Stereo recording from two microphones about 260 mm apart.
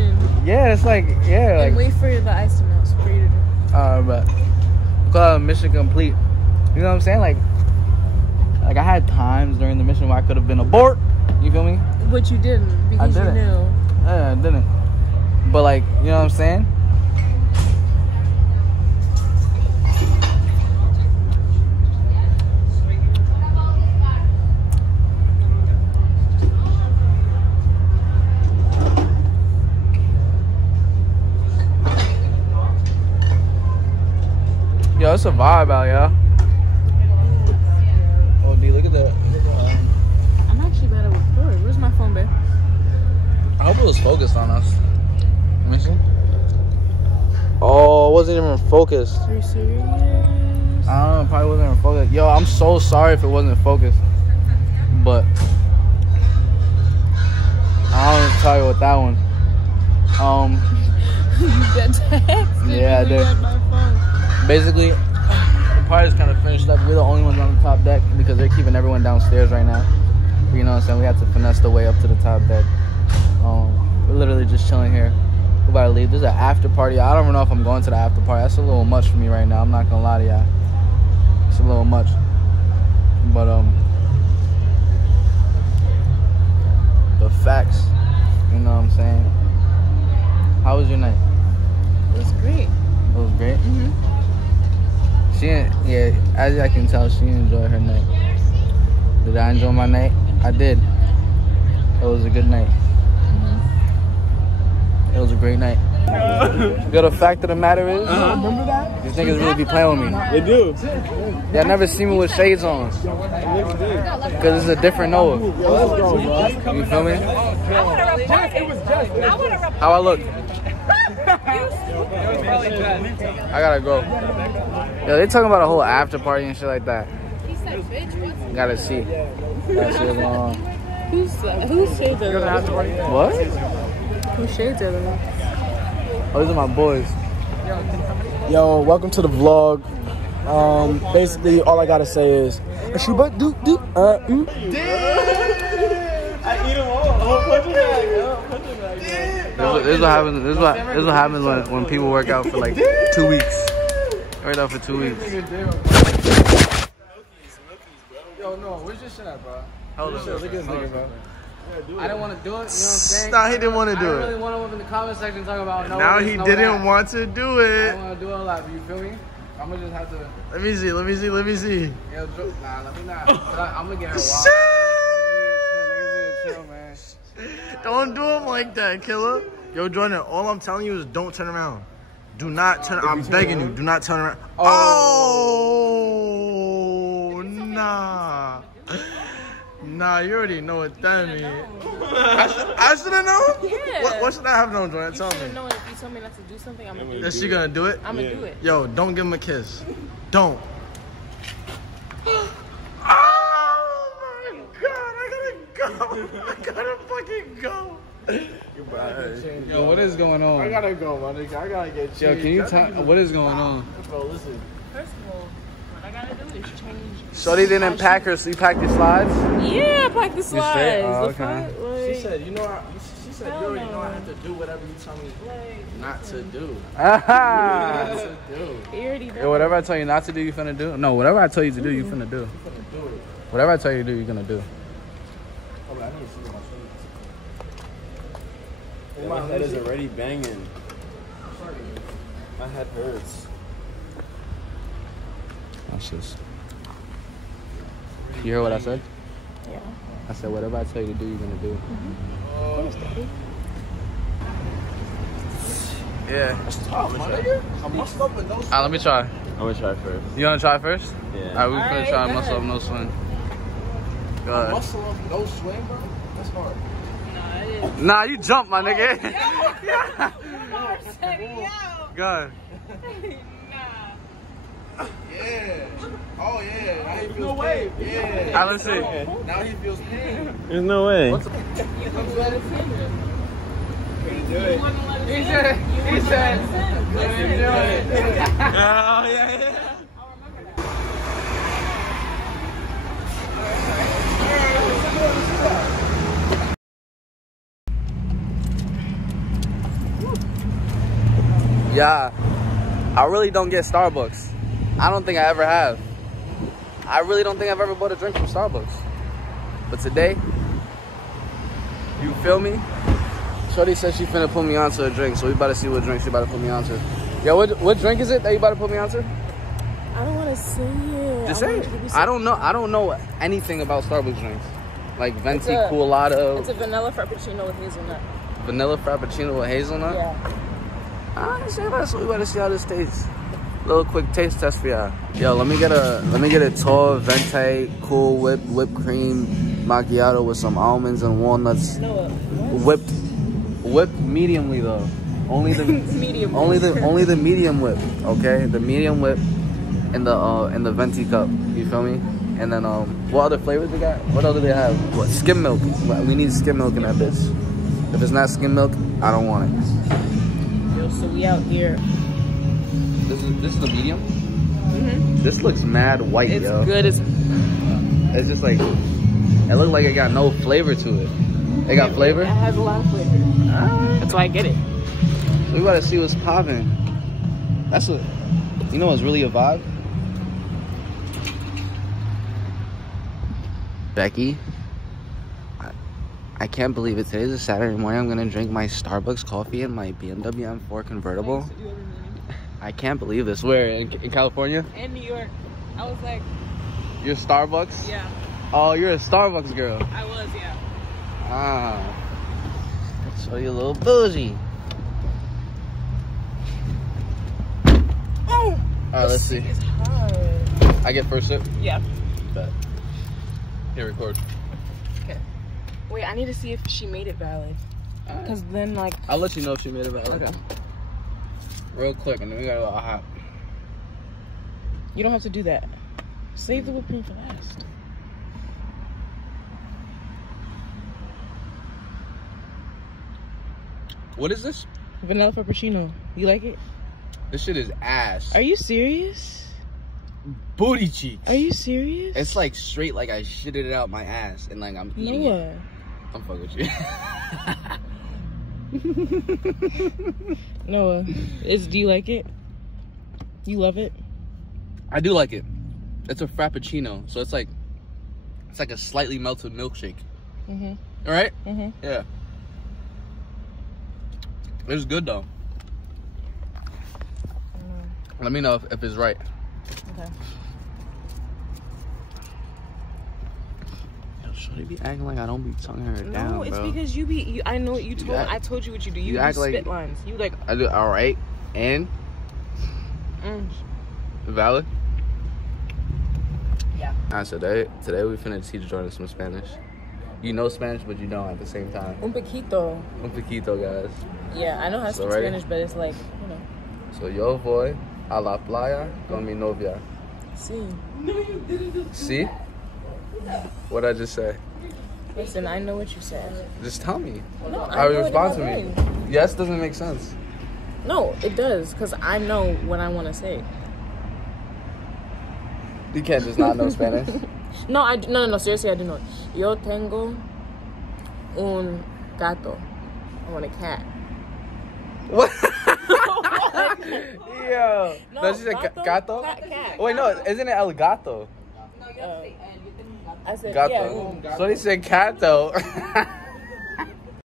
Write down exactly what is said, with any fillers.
Yeah, it's like, yeah. Like, and wait for the ice to melt for you to do. Uh, but we call it mission complete. You know what I'm saying? Like, like I had times during the mission where I could have been abort. You feel me? But you didn't because I didn't. you knew. Yeah, I didn't. But like, you know what I'm saying? Yo, it's a vibe out, y'all. Oh, D, look at the. Look at the um... I'm actually bad at record. Where's my phone, babe? I hope it was focused on us. Let me see. Oh, it wasn't even focused. Are you serious? I don't know. Probably wasn't even focused. Yo, I'm so sorry if it wasn't focused. But I don't know to tell you with that one. Um. You got texted. Yeah, I did. My phone. Basically, the party's kind of finished up. We're the only ones on the top deck because they're keeping everyone downstairs right now. You know what I'm saying? We had to finesse the way up to the top deck. Um, we're literally just chilling here. We're about to leave. There's an after party. I don't even know if I'm going to the after party. That's a little much for me right now. I'm not gonna lie to y'all. It's a little much. But um, the facts. You know what I'm saying? How was your night? It was great. It was great. Mm-hmm. She, yeah, as I can tell, she enjoyed her night. Did I enjoy my night? I did. It was a good night. Mm-hmm. It was a great night. Yo, the fact of the matter is, uh-huh. Remember that? These niggas really be playing with me. They do. Y'all never see me with shades on. Because it's a different Noah. You feel me? How I look? I gotta go. Yo, they talking about a whole after party and shit like that. Gotta see. Gotta see what's going on. Who's who's shades are those? What? Who's shades are those? Oh, these are my boys. Yo, welcome to the vlog. Um, basically, all I gotta say is, Shuba do do uh. Mm. I eat them all. Oh, punch it back, yo. Punch it back, yo. This is what happens. This is what this is what happens when when people work out for like two weeks. Work out for two weeks. Yo, no, where's your shit at, bro? Hold on, look at this nigga, bro. I didn't want to do it, you know what I'm saying? Nah, he didn't want to do it. I didn't really want to open the comment section talking about no. Now he didn't want to do it. I don't want to do all that, you feel me? I'm gonna just have to. Let me see, let me see, let me see. Yeah, nah, let me not. I'm gonna get her wild. Chill, man. Don't do him like that, killer. Yo, Jordan, all I'm telling you is don't turn around. Do not turn. I'm begging you, do not turn around. Oh, oh nah. Nah, you already know what that means. I should, I should have known? Yeah. What, what should I have known, Jordan? Tell me. You should have known if you told me not to do something, I'm going to do it. Is she going to do it? I'm going to yeah. do it. Yo, don't give him a kiss. Don't. Oh, my God. I got to go. I got to fucking go. Goodbye. Yo, what is going on? I got to go, my nigga. I got to get changed. Yo, can you tell what is going on? Bro, listen. First of all, what I gotta do is change. Shorty didn't pack her, so you packed your slides? Yeah, I packed the slides. Oh, okay. Like, she said, you know, I, she said, you already know I have to do whatever you tell me like, not to do. Ah. Not to do. You already know. Yeah, whatever I tell you not to do, you finna do? No, whatever I tell you to do, you finna do. You finna do it. Whatever I tell you to do, you're gonna do. Oh, but I need to see my shoulder. My head is already banging. My head hurts. Watch this. You hear what I said? Yeah. I said, whatever I tell you to do, you're going to do. Mm-hmm. Of course, Daddy. Yeah. That's tough, my nigga. I muscle up and no swing. Alright, let me try. I'm going to try first. You want to try first? Yeah. Alright, we're going to try and muscle up, no swing. Go ahead. Muscle up, no swing, bro? That's hard. Nah, it is. Nah, you jump, my nigga. Oh, yeah. Yeah. Go ahead. Nah. Yeah. Oh, yeah. Now he feels no way. pain. Yeah. Now let's see. Now he feels pain. There's no way. What's the... You can let it sing. Can't do it. He said, he said, let him do it. Oh, yeah, yeah. I'll remember that. Yeah, I really don't get Starbucks. I don't think I ever have. I really don't think I've ever bought a drink from Starbucks. But today, you feel me? Shorty said she finna put me onto a drink, so we about to see what drink she about to put me onto. Yo, what, what drink is it that you about to put me onto? I don't want to say it. Just say it. I don't know. I don't know anything about Starbucks drinks. Like venti a, colada. It's a vanilla frappuccino with hazelnut. Vanilla frappuccino with hazelnut? Yeah. Alright, so we about to see how this tastes. Little quick taste test for y'all. Yo, let me get a let me get a tall venti cool whip whipped cream macchiato with some almonds and walnuts. No, whipped whipped mediumly though. Only the medium. Only the only the medium whip. Okay, the medium whip in the uh in the venti cup. You feel me? And then um, what other flavors they got? What else do they have? What skim milk? We need skim milk in that bitch. If it's not skim milk, I don't want it. So we out here. This is this is the medium. Mm-hmm. This looks mad white, it's yo. It's good as. It's just like it looks like it got no flavor to it. It got flavor. It has a lot of flavor. Ah. That's why I get it. We gotta see what's popping. That's what you know. What's really a vibe. Becky. I can't believe it. Today's a Saturday morning. I'm gonna drink my Starbucks coffee in my B M W M four convertible. I can't believe this. Where? In, in California? In New York. I was like... You're Starbucks? Yeah. Oh, you're a Starbucks girl. I was, yeah. Ah. So you're a little bougie. Oh! Alright, let's see. It's hard. I get first sip? Yeah. Bet. Here, record. Wait, I need to see if she made it valid. Because right. Then, like... I'll let you know if she made it valid. Okay. Real quick, and then we got a little hot. You don't have to do that. Save the whipped cream for last. What is this? Vanilla frappuccino. You like it? This shit is ass. Are you serious? Booty cheeks. Are you serious? It's like straight, like I shitted it out my ass, and like I'm eating Noah. it. I'm fucking with you. Noah, is do you like it? You love it? I do like it. It's a frappuccino, so it's like it's like a slightly melted milkshake. Mm-hmm. All right? Mm-hmm. Yeah. It's good though. Mm. Let me know if, if it's right. Okay. Shorty be acting like I don't be tonguing her no, down, No, it's bro. because you be. You, I know you told. You act, I told you what you do. You, you act spit like lines. You like. I do. All right, and. Mm. Valid. Yeah. Alright, so today, today we finna teach Jordan some Spanish. You know Spanish, but you don't at the same time. Un poquito. Un poquito, guys. Yeah, I know how to so speak ready? Spanish, but it's like you know. So yo voy a la playa con mi novia. Sí. No, you didn't just See? What'd I just say? Listen, I know what you said. Just tell me. No, I How you respond to me? Mind. Yes doesn't make sense. No, it does, because I know what I want to say. You can't just not know Spanish? No, I no, no, no, seriously, I do know. Yo tengo un gato. I want a cat. What? What? Yo. No, no, she said gato? gato? Cat, cat. Wait, no, isn't it el gato? No, you have to say I said, gato. Yeah. So they said cat though.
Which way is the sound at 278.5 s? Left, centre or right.
Centre.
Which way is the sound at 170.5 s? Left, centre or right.
Centre.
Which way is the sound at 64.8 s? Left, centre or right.
Right.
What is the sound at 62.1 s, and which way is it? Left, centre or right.
Speech, centre.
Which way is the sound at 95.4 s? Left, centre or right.
Centre.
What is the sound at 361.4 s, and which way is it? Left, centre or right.
Speech, centre.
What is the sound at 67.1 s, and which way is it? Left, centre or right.
Speech, centre.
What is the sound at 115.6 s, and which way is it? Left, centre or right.
Speech, left.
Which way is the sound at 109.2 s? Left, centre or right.
Centre.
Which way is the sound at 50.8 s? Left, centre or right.
Centre.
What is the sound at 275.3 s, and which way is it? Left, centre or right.
Speech, left.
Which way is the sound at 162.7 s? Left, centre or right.
Centre.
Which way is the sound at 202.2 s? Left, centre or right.
Right.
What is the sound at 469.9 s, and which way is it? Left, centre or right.
Vehicle, centre.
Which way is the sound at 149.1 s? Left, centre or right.
Centre.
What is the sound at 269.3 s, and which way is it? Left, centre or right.
Speech, left.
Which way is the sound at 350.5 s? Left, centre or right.
Centre.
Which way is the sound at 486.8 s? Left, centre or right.
Centre.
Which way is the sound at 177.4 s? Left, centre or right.
Centre.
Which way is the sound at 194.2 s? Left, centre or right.
Centre.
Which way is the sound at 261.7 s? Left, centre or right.
Centre.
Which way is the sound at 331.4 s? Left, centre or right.
Centre.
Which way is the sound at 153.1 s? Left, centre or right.
Centre.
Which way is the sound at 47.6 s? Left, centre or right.
Right.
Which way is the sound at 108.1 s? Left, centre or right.
Centre.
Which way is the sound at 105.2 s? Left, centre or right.
Centre.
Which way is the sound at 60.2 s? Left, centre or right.
Centre.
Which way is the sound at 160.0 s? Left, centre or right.
Centre.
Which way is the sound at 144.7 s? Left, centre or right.
Centre.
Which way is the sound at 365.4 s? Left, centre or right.
Centre.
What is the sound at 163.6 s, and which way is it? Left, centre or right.
A man's voice, centre.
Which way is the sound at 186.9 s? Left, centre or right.
Centre.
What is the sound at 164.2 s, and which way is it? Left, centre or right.
A man's voice, centre.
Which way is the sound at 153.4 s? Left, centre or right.
Centre.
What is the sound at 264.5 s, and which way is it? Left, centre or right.
Speech, centre.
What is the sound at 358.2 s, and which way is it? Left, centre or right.
Speech, centre.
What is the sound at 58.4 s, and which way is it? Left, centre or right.
Speech, centre.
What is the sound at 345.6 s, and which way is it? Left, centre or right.
Speech, centre.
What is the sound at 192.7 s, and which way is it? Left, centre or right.
Speech, centre.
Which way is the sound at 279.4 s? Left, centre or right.
Left.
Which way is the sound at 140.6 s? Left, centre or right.
Right.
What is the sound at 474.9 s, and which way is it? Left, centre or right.
Speech, centre.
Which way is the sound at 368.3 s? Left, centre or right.
Centre.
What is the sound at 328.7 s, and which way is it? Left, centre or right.
Speech, centre.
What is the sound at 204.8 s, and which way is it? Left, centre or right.
Whimper, centre.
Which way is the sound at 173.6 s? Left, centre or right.
Centre.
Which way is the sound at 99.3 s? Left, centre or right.
Centre.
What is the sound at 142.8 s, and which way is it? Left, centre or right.
Speech, centre.